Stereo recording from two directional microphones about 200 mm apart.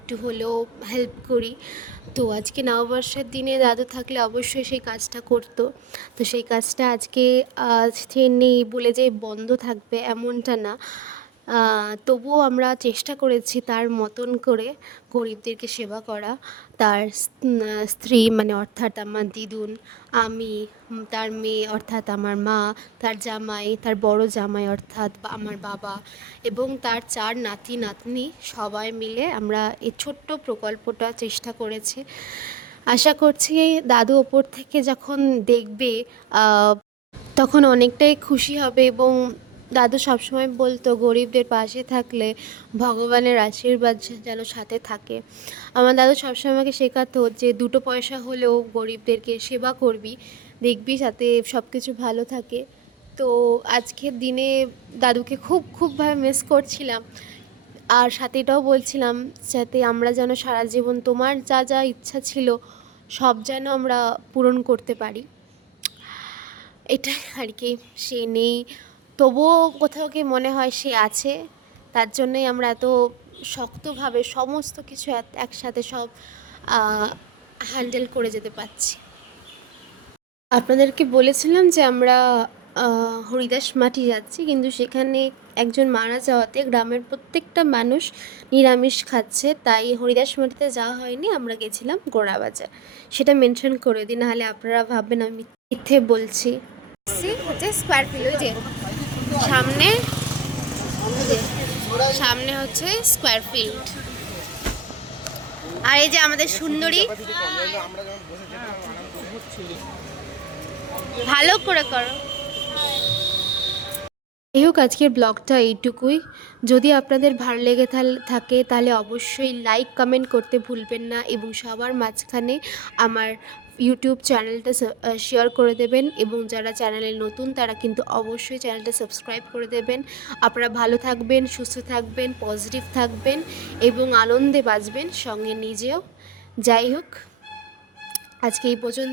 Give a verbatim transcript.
একটু হলেও হেল্প করি। তো আজকে নববর্ষের দিনে দাদু থাকলে অবশ্যই সেই কাজটা করতো। তো সেই কাজটা আজকে আজকে নেই বলে যে বন্ধ থাকবে এমনটা না, তবুও আমরা চেষ্টা করেছি তার মতন করে গরিবদেরকে সেবা করা। তার স্ত্রী মানে অর্থাৎ আমার দিদুন, আমি, তার মেয়ে অর্থাৎ আমার মা, তার জামাই, তার বড় জামাই অর্থাৎ আমার বাবা এবং তার চার নাতি নাতনি সবাই মিলে আমরা এই ছোট্ট প্রকল্পটা চেষ্টা করেছি। আশা করছি দাদু ওপর থেকে যখন দেখবে তখন অনেকটাই খুশি হবে এবং দাদু সবসময় বলতো গরিবদের পাশে থাকলে ভগবানের আশীর্বাদ যেন সাথে থাকে। আমার দাদু সবসময় আমাকে শেখাতো যে দুটো পয়সা হলেও গরিবদেরকে সেবা করবি, দেখবি সাথে সব কিছু ভালো থাকে। তো আজকের দিনে দাদুকে খুব খুবভাবে মিস করছিলাম, আর সাথে এটাও বলছিলাম যাতে আমরা যেন সারা জীবন তোমার যা যা ইচ্ছা ছিল সব যেন আমরা পূরণ করতে পারি। এটাই আর কি। সে নেই, তবুও কোথাও কি মনে হয় সে আছে। তার জন্যই আমরা এত শক্তভাবে সমস্ত কিছু একসাথে সব হ্যান্ডেল করে যেতে পারছি। আপনাদেরকে বলেছিলাম যে আমরা হরিদাস মাটি যাচ্ছি, কিন্তু সেখানে একজন মারা যাওয়াতে গ্রামের প্রত্যেকটা মানুষ নিরামিষ খাচ্ছে, তাই হরিদাস মাটিতে যাওয়া হয়নি। আমরা গেছিলাম গোড়াবাজার, সেটা মেনশন করে দিই, নাহলে আপনারা ভাববেন আমি মিথ্যে বলছি। হচ্ছে স্কোয়ার ফিল, যে সামনে সামনে হচ্ছে স্কোয়ার ফিল্ড, আর এই যে আমাদের সুন্দরী। ভালো করে করো। এই হোক, আজকের ব্লগটা এইটুকুই। যদি আপনাদের ভালো লেগে থাকে তাহলে অবশ্যই লাইক কমেন্ট করতে ভুলবেন না এবং সবার মাঝখানে আমার ইউটিউব চ্যানেলটা শেয়ার করে দেবেন এবং যারা চ্যানেলে নতুন তারা কিন্তু অবশ্যই চ্যানেলটা সাবস্ক্রাইব করে দেবেন। আপনারা ভালো থাকবেন, সুস্থ থাকবেন, পজিটিভ থাকবেন এবং আনন্দে বাঁচবেন, সঙ্গে নিজেও। যাই হোক, আজকে এই পর্যন্ত।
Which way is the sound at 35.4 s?
50° right (ahead or behind).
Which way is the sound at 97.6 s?
Centre (ahead or behind).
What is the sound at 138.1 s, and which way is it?
A woman's voice, 55° right (ahead or behind).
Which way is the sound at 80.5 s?
55° right (ahead or behind).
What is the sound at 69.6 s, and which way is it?
A woman's voice, 40° right (ahead or behind).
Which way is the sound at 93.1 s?
55° right (ahead or behind).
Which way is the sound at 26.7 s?
50° right (ahead or behind).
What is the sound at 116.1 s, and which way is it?
A woman's voice, 50° right (ahead or behind).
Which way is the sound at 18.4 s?
50° right (ahead or behind).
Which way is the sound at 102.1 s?
5° left (ahead or behind).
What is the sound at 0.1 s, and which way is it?
Speech, 45° right (ahead or behind).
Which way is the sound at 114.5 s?
50° right (ahead or behind).